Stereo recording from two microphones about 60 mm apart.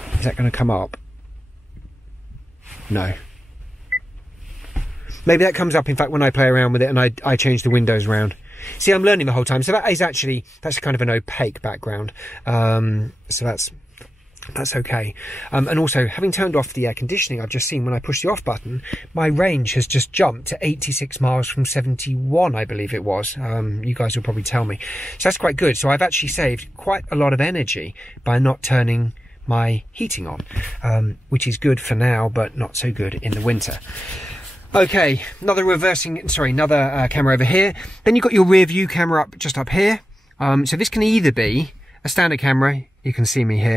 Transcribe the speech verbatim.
Is that going to come up? No. Maybe that comes up, in fact, when I play around with it and I, I change the windows around. See, I'm learning the whole time. So that is actually, that's kind of an opaque background. Um, so that's, that's okay. Um, and also, having turned off the air conditioning, I've just seen when I push the off button, my range has just jumped to eighty-six miles from seventy-one, I believe it was. Um, you guys will probably tell me. So that's quite good. So I've actually saved quite a lot of energy by not turning my heating on, um, which is good for now, but not so good in the winter. Okay, another reversing, sorry, another uh, camera over here. Then you've got your rear view camera up just up here. Um, so this can either be a standard camera, you can see me here.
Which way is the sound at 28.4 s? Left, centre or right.
Centre.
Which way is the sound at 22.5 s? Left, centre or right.
Centre.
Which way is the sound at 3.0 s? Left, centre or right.
Left.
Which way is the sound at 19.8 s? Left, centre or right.
Left.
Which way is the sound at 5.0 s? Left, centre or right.
Left.